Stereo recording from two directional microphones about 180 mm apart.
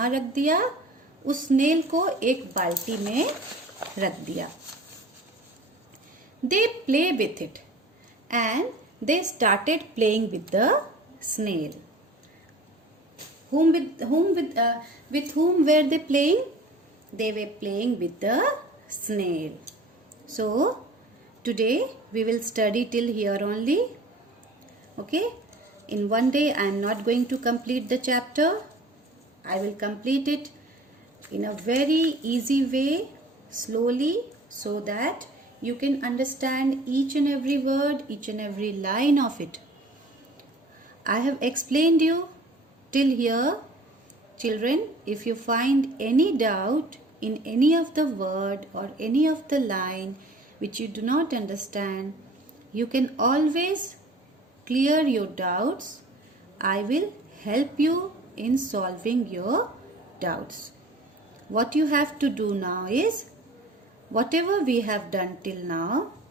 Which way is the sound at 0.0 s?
50° right (ahead or behind).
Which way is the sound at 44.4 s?
50° right (ahead or behind).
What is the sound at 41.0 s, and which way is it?
Speech, 50° right (ahead or behind).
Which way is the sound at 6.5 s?
50° right (ahead or behind).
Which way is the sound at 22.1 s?
50° right (ahead or behind).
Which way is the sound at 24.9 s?
50° right (ahead or behind).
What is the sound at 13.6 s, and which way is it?
A woman's voice, 50° right (ahead or behind).